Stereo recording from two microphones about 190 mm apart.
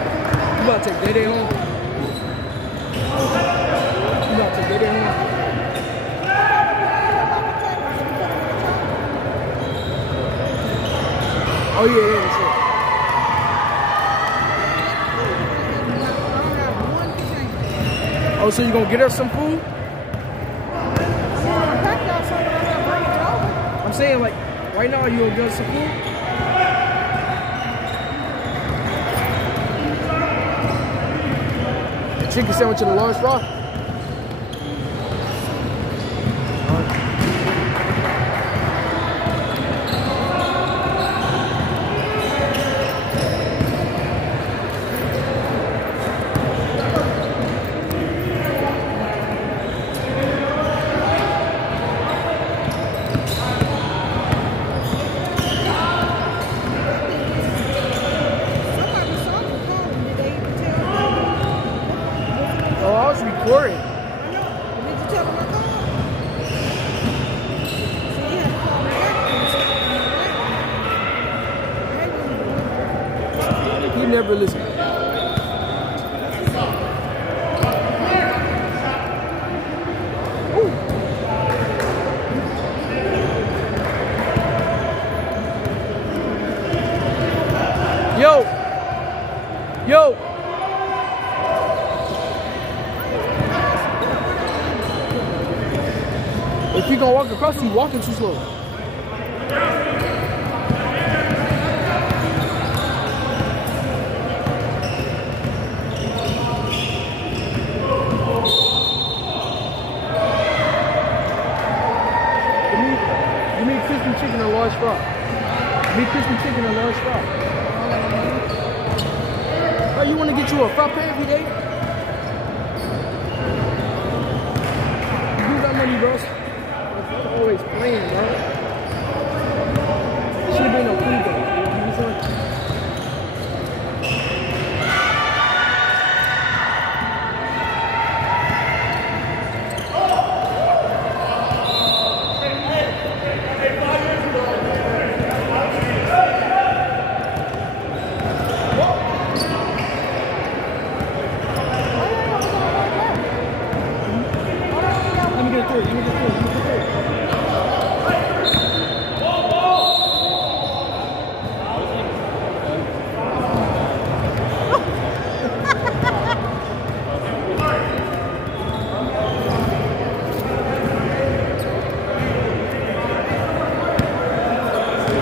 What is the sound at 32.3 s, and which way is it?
Speech, 15° right (ahead or behind).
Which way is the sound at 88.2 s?
5° right (ahead or behind).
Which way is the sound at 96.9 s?
20° right (ahead or behind).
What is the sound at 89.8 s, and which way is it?
A man's voice, 10° right (ahead or behind).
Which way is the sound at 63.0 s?
10° right (ahead or behind).